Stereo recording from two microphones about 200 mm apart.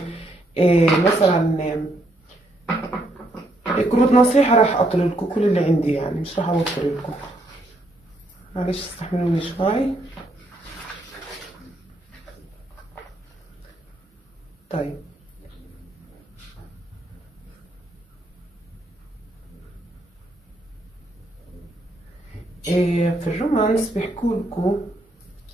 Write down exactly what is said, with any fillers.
إيه مثلا كروت نصيحة راح اطل لكم كل اللي عندي، يعني مش راح اوفر لكم، معلش استحملوني شوي. طيب إيه في الرومانس بيحكوا لكم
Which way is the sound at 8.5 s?
30° left (ahead or behind).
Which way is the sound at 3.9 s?
35° left (ahead or behind).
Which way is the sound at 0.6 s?
30° left (ahead or behind).